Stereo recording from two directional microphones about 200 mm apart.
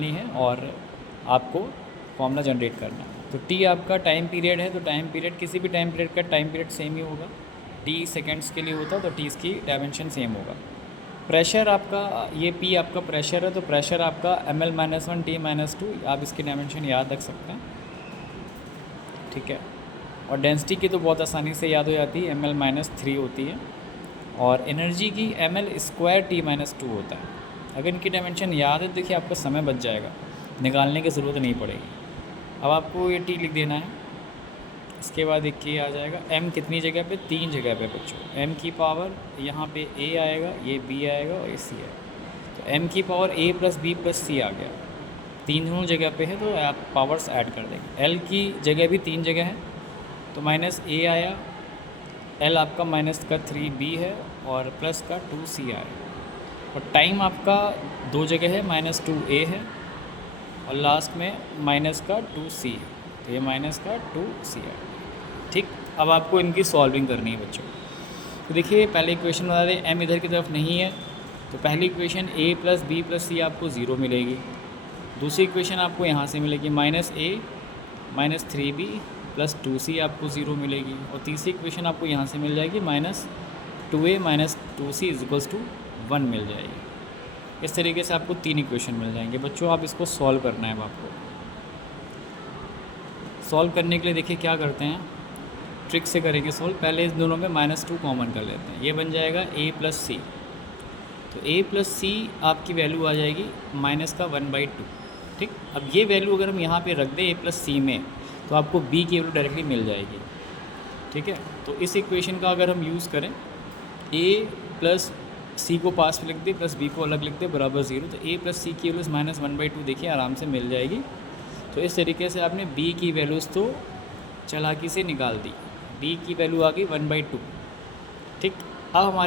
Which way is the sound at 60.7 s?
30° left (ahead or behind).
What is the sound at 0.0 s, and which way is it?
Speech, 25° left (ahead or behind).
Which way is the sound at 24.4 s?
30° left (ahead or behind).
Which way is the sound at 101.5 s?
30° left (ahead or behind).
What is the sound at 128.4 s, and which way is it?
Speech, 30° left (ahead or behind).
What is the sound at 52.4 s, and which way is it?
Speech, 30° left (ahead or behind).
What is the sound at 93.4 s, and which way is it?
A man's voice, 30° left (ahead or behind).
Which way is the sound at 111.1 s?
30° left (ahead or behind).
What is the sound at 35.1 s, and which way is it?
Speech, 30° left (ahead or behind).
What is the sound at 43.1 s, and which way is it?
Speech, 30° left (ahead or behind).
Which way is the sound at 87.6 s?
30° left (ahead or behind).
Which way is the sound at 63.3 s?
25° left (ahead or behind).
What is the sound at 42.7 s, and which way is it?
Speech, 30° left (ahead or behind).